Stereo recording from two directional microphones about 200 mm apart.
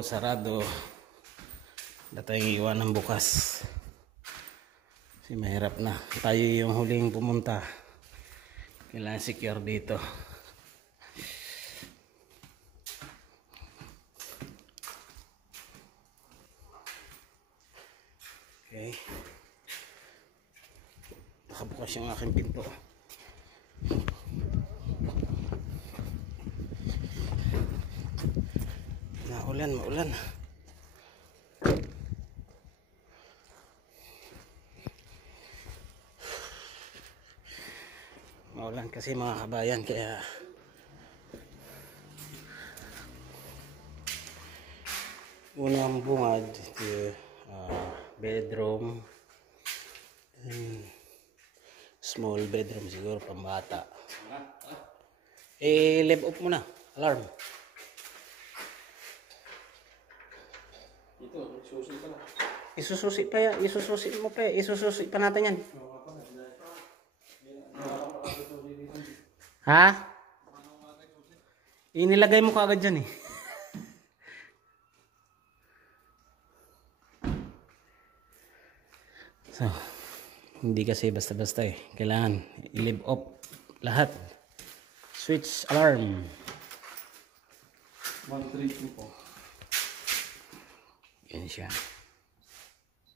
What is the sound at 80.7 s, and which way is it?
Speech, 30° right (ahead or behind).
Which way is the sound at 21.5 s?
25° right (ahead or behind).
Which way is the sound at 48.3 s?
10° right (ahead or behind).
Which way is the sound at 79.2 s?
15° right (ahead or behind).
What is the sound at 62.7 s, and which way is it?
Speech, 15° right (ahead or behind).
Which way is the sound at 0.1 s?
20° right (ahead or behind).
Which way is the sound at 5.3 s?
20° right (ahead or behind).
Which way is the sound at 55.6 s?
45° right (ahead or behind).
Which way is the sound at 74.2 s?
5° right (ahead or behind).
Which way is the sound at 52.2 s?
35° right (ahead or behind).